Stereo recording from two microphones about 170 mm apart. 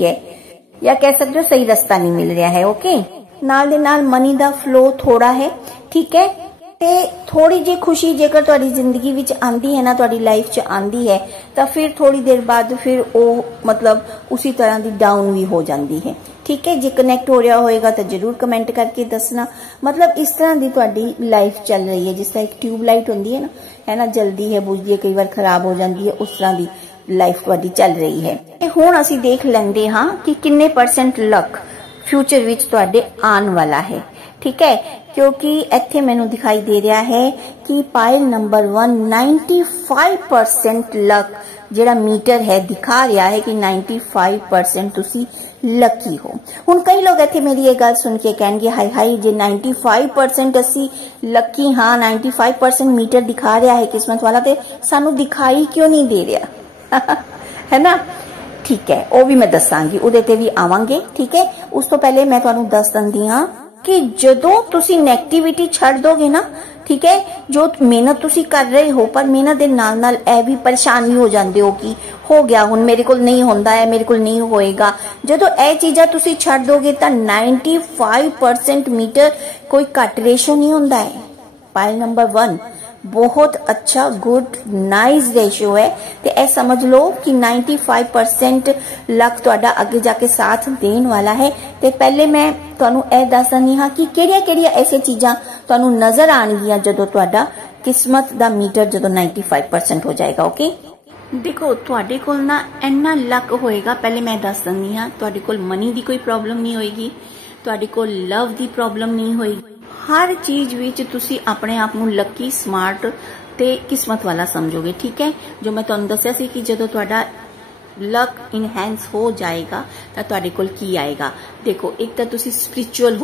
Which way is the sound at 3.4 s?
5° left (ahead or behind).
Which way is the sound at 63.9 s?
5° left (ahead or behind).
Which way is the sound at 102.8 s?
10° left (ahead or behind).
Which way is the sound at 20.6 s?
20° right (ahead or behind).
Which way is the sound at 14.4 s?
10° right (ahead or behind).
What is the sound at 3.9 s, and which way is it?
A woman's voice, 10° right (ahead or behind).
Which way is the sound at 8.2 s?
10° right (ahead or behind).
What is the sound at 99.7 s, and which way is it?
A woman's voice, 10° left (ahead or behind).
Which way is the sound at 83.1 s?
10° right (ahead or behind).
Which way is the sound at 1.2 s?
10° right (ahead or behind).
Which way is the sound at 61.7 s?
15° right (ahead or behind).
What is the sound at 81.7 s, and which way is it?
A woman's voice, 20° right (ahead or behind).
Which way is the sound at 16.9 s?
10° right (ahead or behind).